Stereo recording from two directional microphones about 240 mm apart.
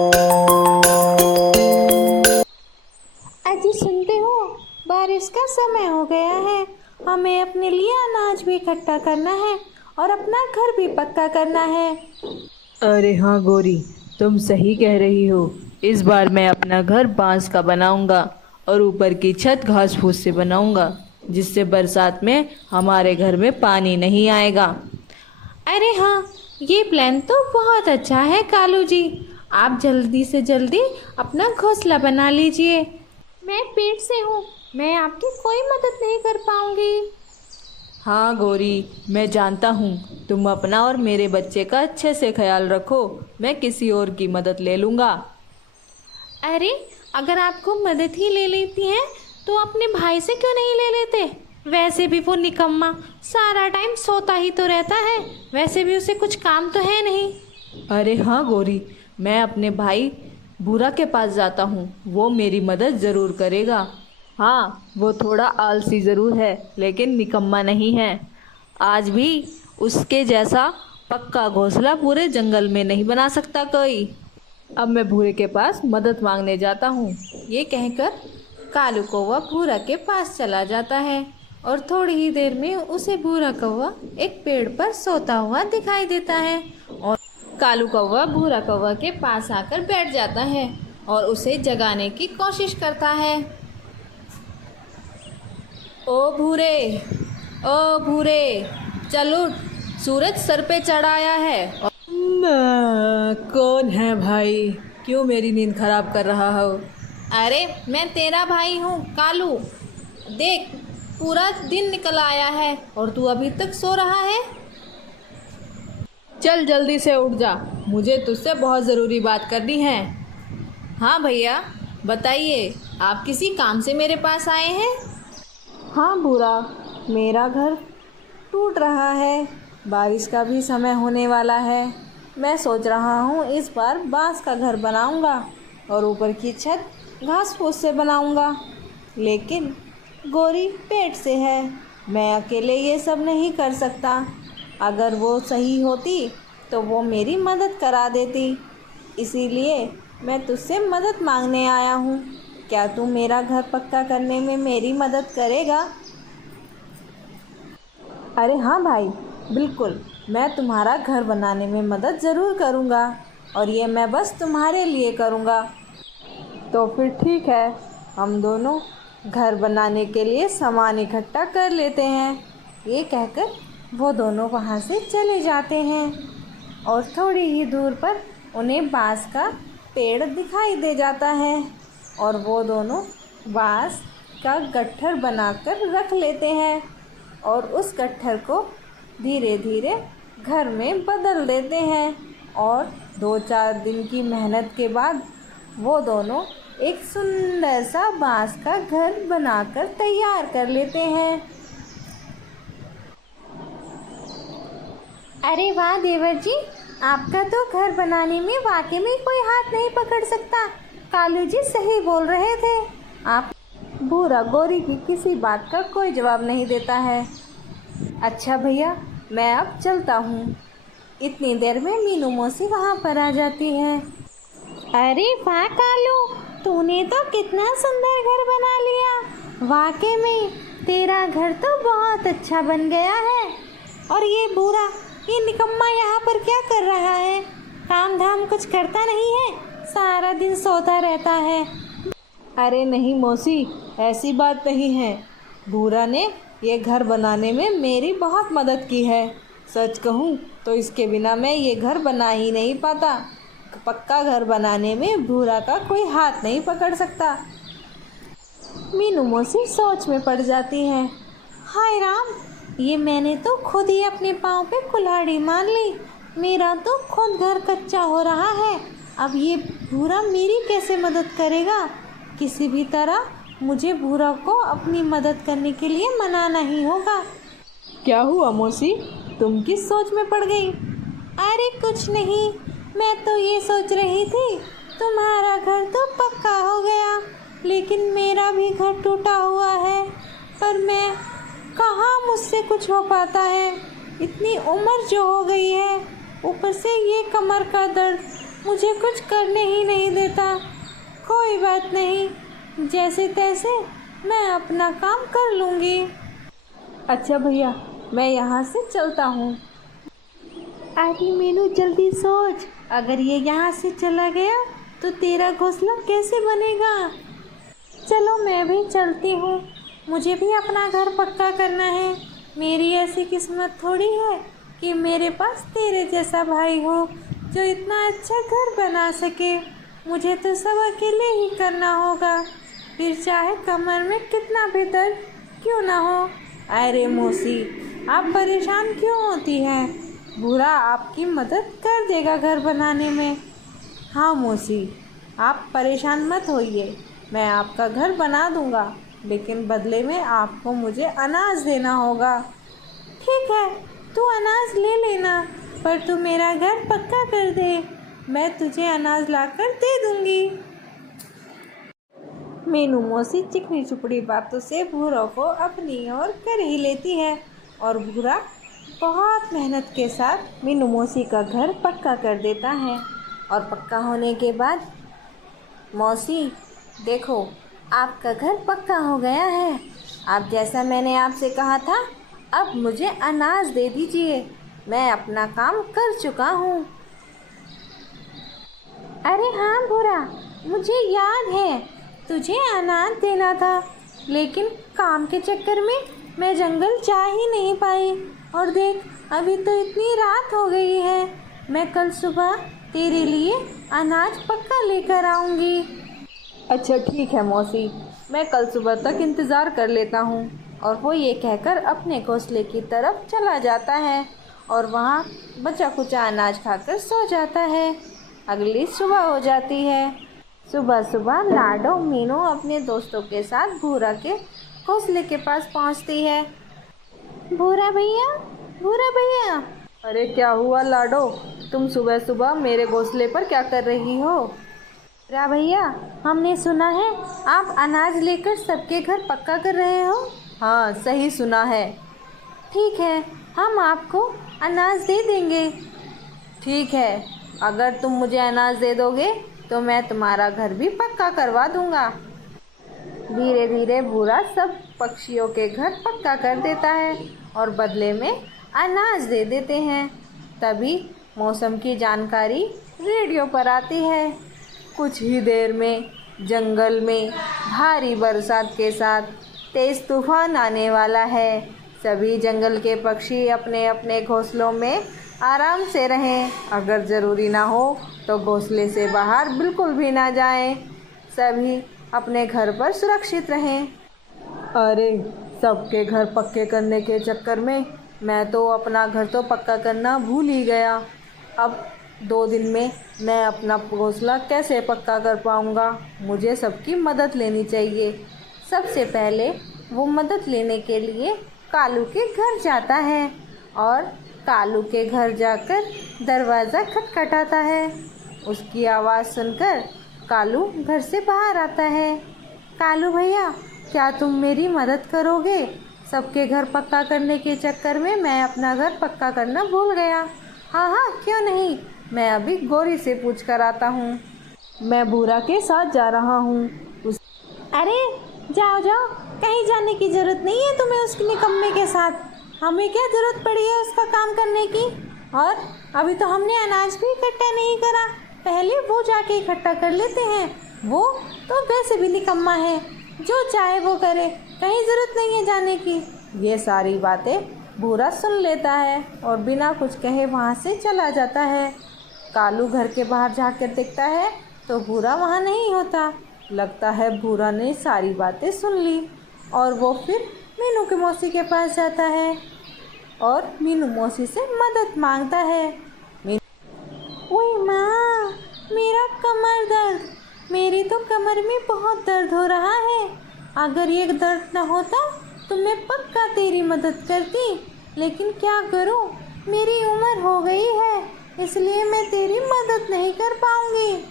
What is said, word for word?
अजी सुनते हो, बारिश का समय हो गया है। हमें अपने लिए अनाज भी इकट्ठा करना है और अपना घर भी पक्का करना है। अरे हाँ गौरी, तुम सही कह रही हो। इस बार मैं अपना घर बांस का बनाऊंगा और ऊपर की छत घास फूस से बनाऊंगा, जिससे बरसात में हमारे घर में पानी नहीं आएगा। अरे हाँ, ये प्लान तो बहुत अच्छा है कालू जी। आप जल्दी से जल्दी अपना घोंसला बना लीजिए। मैं पेड़ से हूँ, मैं आपकी कोई मदद नहीं कर पाऊँगी। हाँ गौरी, मैं जानता हूँ। तुम अपना और मेरे बच्चे का अच्छे से ख्याल रखो। मैं किसी और की मदद ले लूँगा। अरे अगर आपको मदद ही ले लेती हैं तो अपने भाई से क्यों नहीं ले लेते? वैसे भी वो निकम्मा सारा टाइम सोता ही तो रहता है। वैसे भी उसे कुछ काम तो है नहीं। अरे हाँ गौरी, मैं अपने भाई बुरा के पास जाता हूँ, वो मेरी मदद ज़रूर करेगा। हाँ, वो थोड़ा आलसी ज़रूर है लेकिन निकम्मा नहीं है। आज भी उसके जैसा पक्का घोंसला पूरे जंगल में नहीं बना सकता कोई। अब मैं भूरे के पास मदद मांगने जाता हूँ। ये कहकर कालू कौवा भूरा के पास चला जाता है और थोड़ी ही देर में उसे भूरा कौवा एक पेड़ पर सोता हुआ दिखाई देता है। और कालू कौवा भूरा कौवा के पास आकर बैठ जाता है और उसे जगाने की कोशिश करता है। ओ भूरे, ओ भूरे, चल उठ, सूरज सर पे चढ़ाया है। कौन है भाई? क्यों मेरी नींद खराब कर रहा हो? अरे मैं तेरा भाई हूँ कालू। देख, पूरा दिन निकल आया है और तू अभी तक सो रहा है। चल जल्दी से उठ जा, मुझे तुझसे बहुत ज़रूरी बात करनी है। हाँ भैया बताइए, आप किसी काम से मेरे पास आए हैं? हाँ भूरा, मेरा घर टूट रहा है, बारिश का भी समय होने वाला है। मैं सोच रहा हूँ इस बार बांस का घर बनाऊँगा और ऊपर की छत घास फूस से बनाऊँगा, लेकिन गौरी पेट से है, मैं अकेले ये सब नहीं कर सकता। अगर वो सही होती तो वो मेरी मदद करा देती, इसीलिए मैं तुझसे मदद मांगने आया हूँ। क्या तू मेरा घर पक्का करने में मेरी मदद करेगा? अरे हाँ भाई, बिल्कुल, मैं तुम्हारा घर बनाने में मदद ज़रूर करूँगा और ये मैं बस तुम्हारे लिए करूँगा। तो फिर ठीक है, हम दोनों घर बनाने के लिए सामान इकट्ठा कर लेते हैं। ये कहकर वो दोनों वहाँ से चले जाते हैं और थोड़ी ही दूर पर उन्हें बाँस का पेड़ दिखाई दे जाता है और वो दोनों बाँस का गट्ठर बनाकर रख लेते हैं और उस गट्ठर को धीरे धीरे घर में बदल देते हैं। और दो चार दिन की मेहनत के बाद वो दोनों एक सुंदर सा बाँस का घर बनाकर तैयार कर लेते हैं। अरे वाह देवर जी, आपका तो घर बनाने में वाकई में कोई हाथ नहीं पकड़ सकता। कालू जी सही बोल रहे थे। आप भूरा गौरी की किसी बात का कोई जवाब नहीं देता है। अच्छा भैया, मैं अब चलता हूँ। इतनी देर में मीनू मौसी वहाँ पर आ जाती है। अरे वाह कालू, तूने तो कितना सुंदर घर बना लिया। वाकई में तेरा घर तो बहुत अच्छा बन गया है। और ये बूढ़ा, ये निकम्मा यहाँ पर क्या कर रहा है? काम धाम कुछ करता नहीं है, सारा दिन सोता रहता है। अरे नहीं मौसी, ऐसी बात नहीं है। बूढ़ा ने ये घर बनाने में मेरी बहुत मदद की है। सच कहूँ तो इसके बिना मैं ये घर बना ही नहीं पाता। पक्का घर बनाने में बूढ़ा का कोई हाथ नहीं पकड़ सकता। मीनू मौसी सोच में पड़ जाती है। हाय राम, ये मैंने तो खुद ही अपने पाँव पे कुल्हाड़ी मार ली। मेरा तो खुद घर कच्चा हो रहा है। अब ये बूढ़ा मेरी कैसे मदद करेगा? किसी भी तरह मुझे बूढ़ा को अपनी मदद करने के लिए मनाना ही होगा। क्या हुआ मौसी, तुम किस सोच में पड़ गई? अरे कुछ नहीं, मैं तो ये सोच रही थी तुम्हारा घर तो पक्का हो गया, लेकिन मेरा भी घर टूटा हुआ है। पर मैं कहाँ मुझसे कुछ हो पाता है। इतनी उम्र जो हो गई है, ऊपर से ये कमर का दर्द मुझे कुछ करने ही नहीं देता। कोई बात नहीं, जैसे तैसे मैं अपना काम कर लूँगी। अच्छा भैया, मैं यहाँ से चलता हूँ। अरे मीनू जल्दी सोच, अगर ये यहाँ से चला गया तो तेरा घोंसला कैसे बनेगा। चलो मैं भी चलती हूँ, मुझे भी अपना घर पक्का करना है। मेरी ऐसी किस्मत थोड़ी है कि मेरे पास तेरे जैसा भाई हो जो इतना अच्छा घर बना सके। मुझे तो सब अकेले ही करना होगा, फिर चाहे कमर में कितना भी दर्द क्यों ना हो। अरे मौसी, आप परेशान क्यों होती हैं? बुरा आपकी मदद कर देगा घर बनाने में। हाँ मौसी, आप परेशान मत होइए, मैं आपका घर बना दूंगा, लेकिन बदले में आपको मुझे अनाज देना होगा। ठीक है, तू अनाज ले लेना, पर तू मेरा घर पक्का कर दे, मैं तुझे अनाज लाकर दे दूंगी। मीनू मौसी चिकनी चुपड़ी बातों से भूरा को अपनी ओर कर ही लेती है और भूरा बहुत मेहनत के साथ मीनू मौसी का घर पक्का कर देता है। और पक्का होने के बाद, मौसी देखो, आपका घर पक्का हो गया है। आप जैसा मैंने आपसे कहा था, अब मुझे अनाज दे दीजिए, मैं अपना काम कर चुका हूँ। अरे हाँ भूरा, मुझे याद है तुझे अनाज देना था, लेकिन काम के चक्कर में मैं जंगल जा ही नहीं पाई। और देख, अभी तो इतनी रात हो गई है, मैं कल सुबह तेरे लिए अनाज पक्का लेकर आऊँगी। अच्छा ठीक है मौसी, मैं कल सुबह तक इंतज़ार कर लेता हूँ। और वो ये कहकर अपने घोंसले की तरफ चला जाता है और वहाँ बचा कुचा अनाज खाकर सो जाता है। अगली सुबह हो जाती है। सुबह सुबह लाडो मीनू अपने दोस्तों के साथ भूरा के घोंसले के पास पहुँचती है। भूरा भैया, भूरा भैया। अरे क्या हुआ लाडो, तुम सुबह सुबह मेरे घोंसले पर क्या कर रही हो? भूरा भैया, हमने सुना है आप अनाज लेकर सबके घर पक्का कर रहे हो। हाँ सही सुना है। ठीक है, हम आपको अनाज दे देंगे। ठीक है, अगर तुम मुझे अनाज दे दोगे तो मैं तुम्हारा घर भी पक्का करवा दूंगा। धीरे धीरे भूरा सब पक्षियों के घर पक्का कर देता है और बदले में अनाज दे देते हैं। तभी मौसम की जानकारी रेडियो पर आती है। कुछ ही देर में जंगल में भारी बरसात के साथ तेज़ तूफान आने वाला है। सभी जंगल के पक्षी अपने अपने घोंसलों में आराम से रहें। अगर ज़रूरी ना हो तो घोंसले से बाहर बिल्कुल भी ना जाएं। सभी अपने घर पर सुरक्षित रहें। अरे सबके घर पक्के करने के चक्कर में मैं तो अपना घर तो पक्का करना भूल ही गया। अब दो दिन में मैं अपना घोंसला कैसे पक्का कर पाऊँगा? मुझे सबकी मदद लेनी चाहिए। सबसे पहले वो मदद लेने के लिए कालू के घर जाता है और कालू के घर जाकर दरवाज़ा खटखटाता है। उसकी आवाज़ सुनकर कालू घर से बाहर आता है। कालू भैया, क्या तुम मेरी मदद करोगे? सबके घर पक्का करने के चक्कर में मैं अपना घर पक्का करना भूल गया। हाँ हाँ क्यों नहीं, मैं अभी गौरी से पूछ कर आता हूँ। मैं भूरा के साथ जा रहा हूँ। उस... अरे जाओ जाओ, कहीं जाने की ज़रूरत नहीं है तुम्हें उसके निकम्मे के साथ। हमें क्या ज़रूरत पड़ी है उसका काम करने की? और अभी तो हमने अनाज भी इकट्ठा नहीं करा, पहले वो जाके इकट्ठा कर लेते हैं। वो तो वैसे भी निकम्मा है, जो चाहे वो करे, कहीं ज़रूरत नहीं है जाने की। ये सारी बातें भूरा सुन लेता है और बिना कुछ कहे वहाँ से चला जाता है। कालू घर के बाहर जाकर देखता है तो भूरा वहाँ नहीं होता। लगता है भूरा ने सारी बातें सुन ली और वो फिर मीनू की मौसी के पास जाता है और मीनू मौसी से मदद मांगता है। ओए माँ, मेरा कमर दर्द, मेरी तो कमर में बहुत दर्द हो रहा है। अगर ये दर्द न होता तो मैं पक्का तेरी मदद करती, लेकिन क्या करूँ, मेरी उम्र हो गई है, इसलिए मैं तेरी मदद नहीं कर पाऊँगी।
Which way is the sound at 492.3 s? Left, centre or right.
Centre.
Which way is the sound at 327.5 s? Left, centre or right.
Left.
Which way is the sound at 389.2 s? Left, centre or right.
Centre.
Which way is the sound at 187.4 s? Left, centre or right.
Centre.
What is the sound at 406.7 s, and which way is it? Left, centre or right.
A woman's voice, left.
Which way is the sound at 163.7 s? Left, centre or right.
Left.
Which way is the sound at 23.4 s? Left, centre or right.
Left.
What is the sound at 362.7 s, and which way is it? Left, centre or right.
A woman's voice, left.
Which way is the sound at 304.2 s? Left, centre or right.
Centre.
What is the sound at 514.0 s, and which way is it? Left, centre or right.
A woman's voice, centre.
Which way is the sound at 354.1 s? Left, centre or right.
Left.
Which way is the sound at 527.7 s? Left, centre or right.
Left.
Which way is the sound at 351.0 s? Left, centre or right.
Left.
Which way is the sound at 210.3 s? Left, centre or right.
Centre.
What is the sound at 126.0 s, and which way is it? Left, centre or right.
A woman's voice, left.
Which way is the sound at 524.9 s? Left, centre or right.
Left.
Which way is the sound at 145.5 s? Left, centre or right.
Left.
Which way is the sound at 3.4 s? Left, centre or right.
Left.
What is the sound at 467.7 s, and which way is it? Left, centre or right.
A woman's voice, centre.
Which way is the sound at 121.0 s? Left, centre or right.
Left.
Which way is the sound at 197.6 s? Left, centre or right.
Centre.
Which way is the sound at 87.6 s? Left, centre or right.
Left.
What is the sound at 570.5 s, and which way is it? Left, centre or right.
A woman's voice, left.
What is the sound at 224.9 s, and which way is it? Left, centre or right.
A woman's voice, left.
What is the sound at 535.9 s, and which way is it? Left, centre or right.
A woman's voice, centre.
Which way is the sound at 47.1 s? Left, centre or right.
Left.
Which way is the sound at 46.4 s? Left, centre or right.
Left.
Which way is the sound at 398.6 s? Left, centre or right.
Centre.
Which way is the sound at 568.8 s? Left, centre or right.
Left.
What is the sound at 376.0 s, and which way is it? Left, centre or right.
A woman's voice, centre.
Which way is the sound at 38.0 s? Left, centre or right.
Left.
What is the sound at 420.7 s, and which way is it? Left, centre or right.
A woman's voice, centre.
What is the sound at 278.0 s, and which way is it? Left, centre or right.
A woman's voice, left.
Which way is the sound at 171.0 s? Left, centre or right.
Left.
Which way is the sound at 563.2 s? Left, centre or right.
Centre.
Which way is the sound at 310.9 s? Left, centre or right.
Left.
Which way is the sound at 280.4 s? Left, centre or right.
Left.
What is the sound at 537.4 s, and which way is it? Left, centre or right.
A woman's voice, left.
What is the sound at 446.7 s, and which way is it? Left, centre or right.
A woman's voice, centre.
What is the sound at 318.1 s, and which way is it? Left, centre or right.
A child's voice, centre.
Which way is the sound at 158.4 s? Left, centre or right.
Centre.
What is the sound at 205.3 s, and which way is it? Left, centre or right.
A woman's voice, centre.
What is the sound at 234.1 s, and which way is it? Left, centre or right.
A woman's voice, left.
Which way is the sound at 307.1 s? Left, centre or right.
Left.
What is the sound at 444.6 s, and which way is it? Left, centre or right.
A woman's voice, centre.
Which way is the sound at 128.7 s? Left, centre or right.
Left.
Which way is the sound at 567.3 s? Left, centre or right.
Centre.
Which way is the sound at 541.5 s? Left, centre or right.
Centre.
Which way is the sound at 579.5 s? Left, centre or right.
Centre.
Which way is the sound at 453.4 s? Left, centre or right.
Centre.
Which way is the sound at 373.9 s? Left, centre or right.
Centre.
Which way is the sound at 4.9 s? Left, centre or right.
Left.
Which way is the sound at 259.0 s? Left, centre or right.
Left.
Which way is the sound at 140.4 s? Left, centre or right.
Left.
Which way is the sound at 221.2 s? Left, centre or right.
Centre.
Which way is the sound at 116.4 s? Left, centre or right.
Left.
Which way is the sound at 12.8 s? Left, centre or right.
Left.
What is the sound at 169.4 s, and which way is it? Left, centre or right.
A woman's voice, left.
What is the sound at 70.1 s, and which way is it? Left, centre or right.
A man's voice, left.